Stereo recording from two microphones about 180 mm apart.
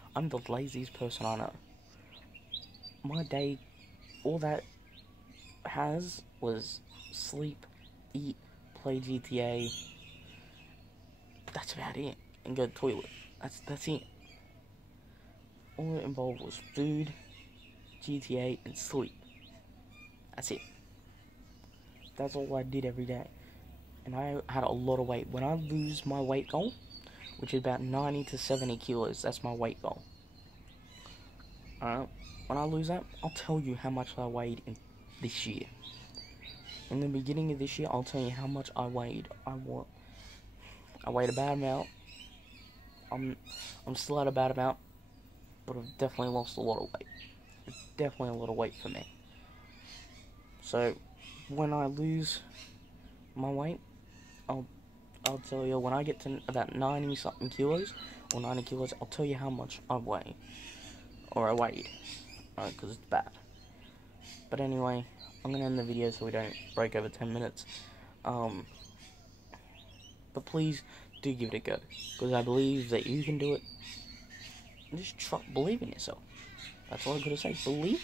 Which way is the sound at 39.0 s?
10° right (ahead or behind).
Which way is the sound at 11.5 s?
5° right (ahead or behind).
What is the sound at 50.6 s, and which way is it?
Speech, 10° right (ahead or behind).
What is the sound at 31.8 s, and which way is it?
Speech, 10° right (ahead or behind).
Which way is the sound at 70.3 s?
10° right (ahead or behind).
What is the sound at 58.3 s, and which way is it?
Speech, 30° right (ahead or behind).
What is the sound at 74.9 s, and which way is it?
Speech, 10° right (ahead or behind).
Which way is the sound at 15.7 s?
10° right (ahead or behind).